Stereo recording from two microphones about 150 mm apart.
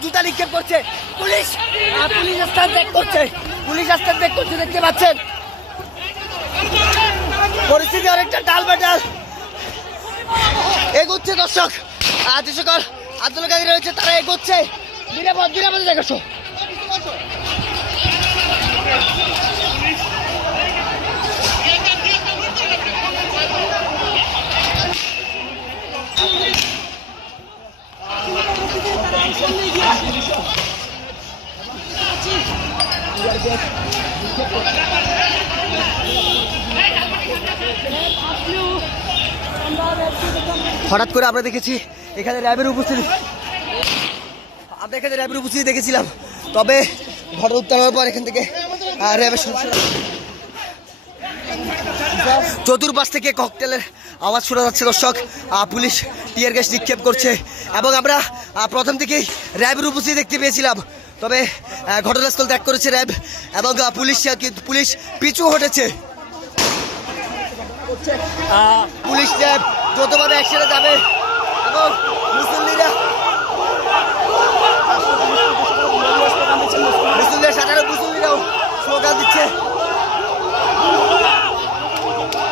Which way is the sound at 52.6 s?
5° left (ahead or behind).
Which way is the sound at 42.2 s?
10° right (ahead or behind).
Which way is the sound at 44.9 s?
15° left (ahead or behind).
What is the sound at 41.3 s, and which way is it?
Speech, 5° left (ahead or behind).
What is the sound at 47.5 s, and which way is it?
Speech, 35° left (ahead or behind).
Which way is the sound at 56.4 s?
10° left (ahead or behind).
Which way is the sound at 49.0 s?
15° left (ahead or behind).